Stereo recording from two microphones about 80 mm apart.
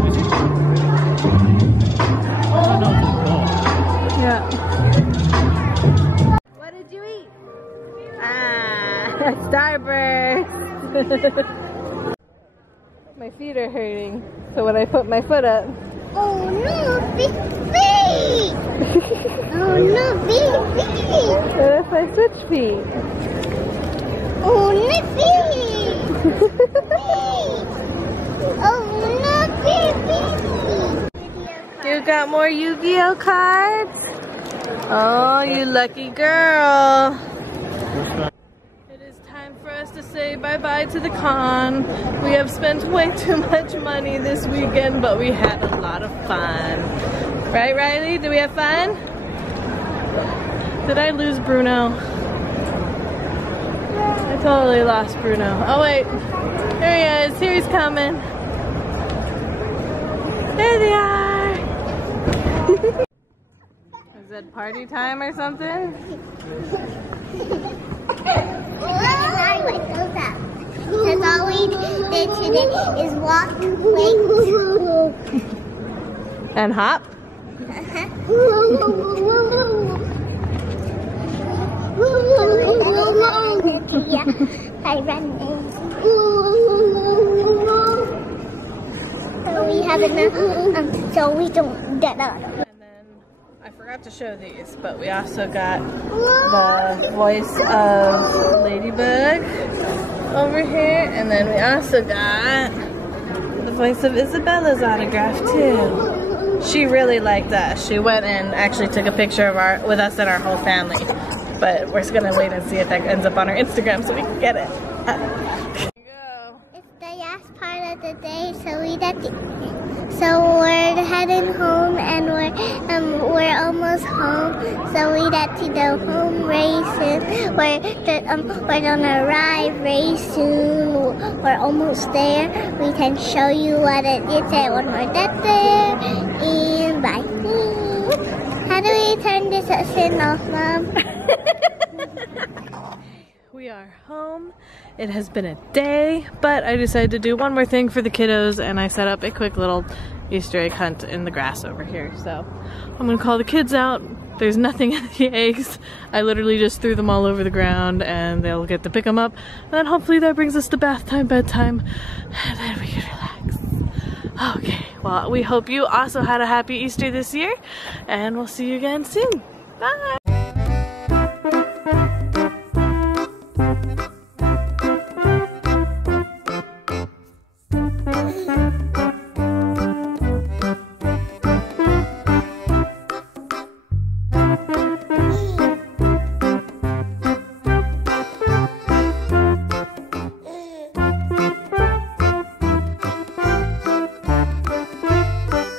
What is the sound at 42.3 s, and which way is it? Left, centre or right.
A woman's voice, centre.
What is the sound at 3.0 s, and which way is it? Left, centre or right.
Music, right.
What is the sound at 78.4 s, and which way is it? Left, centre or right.
Speech, right.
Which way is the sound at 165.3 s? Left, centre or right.
Centre.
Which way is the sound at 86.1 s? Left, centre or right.
Right.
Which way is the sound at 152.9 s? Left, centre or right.
Centre.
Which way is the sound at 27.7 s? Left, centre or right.
Right.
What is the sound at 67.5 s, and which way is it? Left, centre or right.
Speech, right.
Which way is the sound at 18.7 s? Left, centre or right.
Left.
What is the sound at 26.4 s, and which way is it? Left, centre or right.
Speech, left.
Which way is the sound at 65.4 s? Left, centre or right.
Left.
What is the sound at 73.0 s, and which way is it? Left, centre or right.
A child's voice, centre.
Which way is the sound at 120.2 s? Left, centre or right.
Centre.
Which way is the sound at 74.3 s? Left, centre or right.
Right.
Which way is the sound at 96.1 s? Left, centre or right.
Left.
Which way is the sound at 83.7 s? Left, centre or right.
Left.